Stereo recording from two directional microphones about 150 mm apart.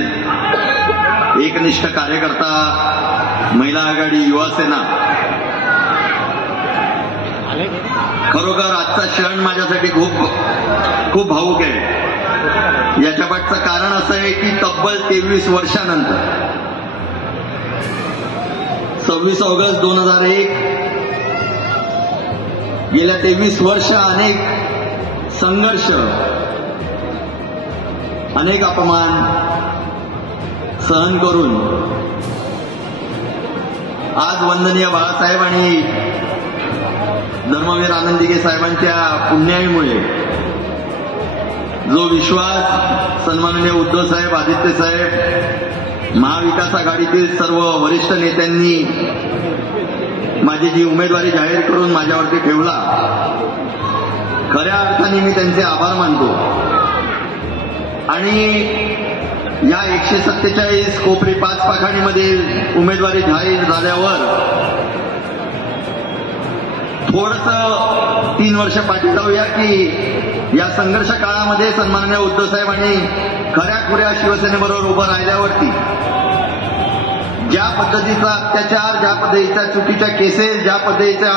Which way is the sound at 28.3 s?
40° right (ahead or behind).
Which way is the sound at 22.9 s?
40° right (ahead or behind).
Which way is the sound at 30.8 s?
40° right (ahead or behind).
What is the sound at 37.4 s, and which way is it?
A man's voice, 35° right (ahead or behind).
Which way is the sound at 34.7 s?
35° right (ahead or behind).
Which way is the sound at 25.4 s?
40° right (ahead or behind).